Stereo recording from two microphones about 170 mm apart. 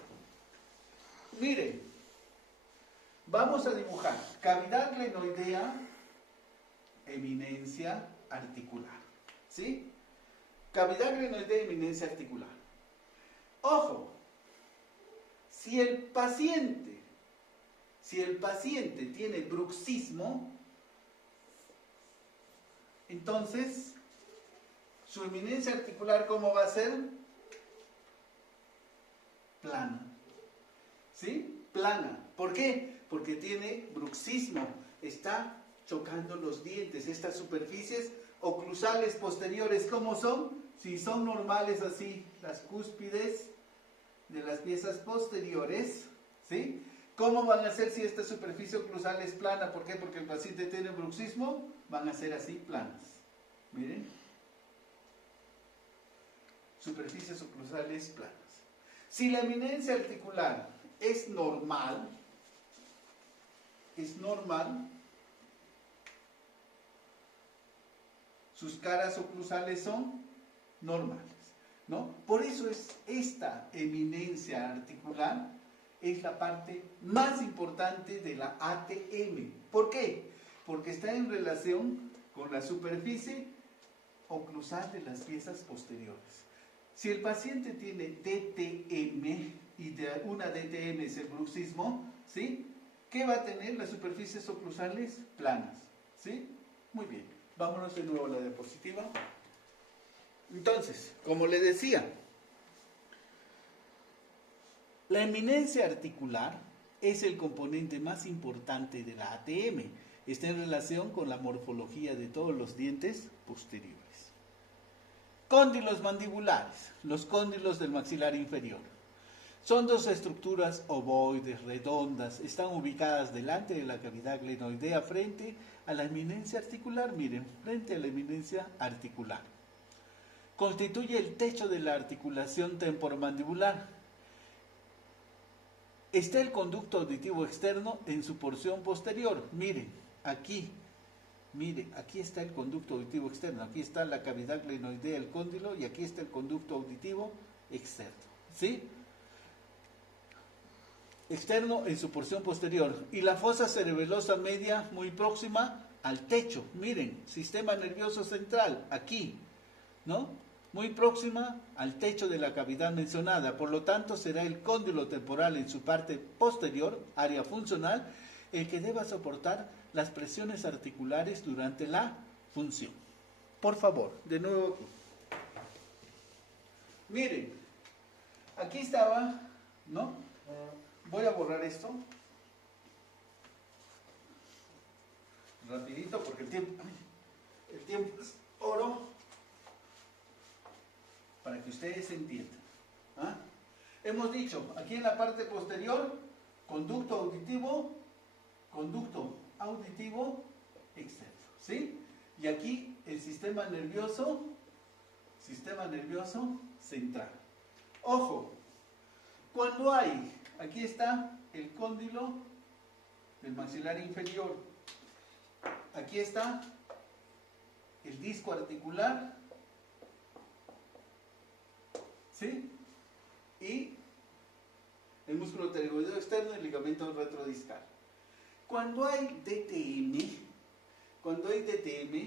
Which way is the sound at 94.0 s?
10° left (ahead or behind).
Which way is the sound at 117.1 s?
40° left (ahead or behind).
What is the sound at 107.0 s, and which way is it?
Speech, 45° left (ahead or behind).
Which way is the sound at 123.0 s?
40° left (ahead or behind).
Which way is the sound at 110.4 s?
45° left (ahead or behind).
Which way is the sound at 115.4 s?
45° left (ahead or behind).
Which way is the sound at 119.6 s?
45° left (ahead or behind).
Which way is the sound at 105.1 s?
45° left (ahead or behind).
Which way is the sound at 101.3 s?
55° left (ahead or behind).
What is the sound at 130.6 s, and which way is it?
Speech, 40° left (ahead or behind).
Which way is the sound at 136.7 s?
35° left (ahead or behind).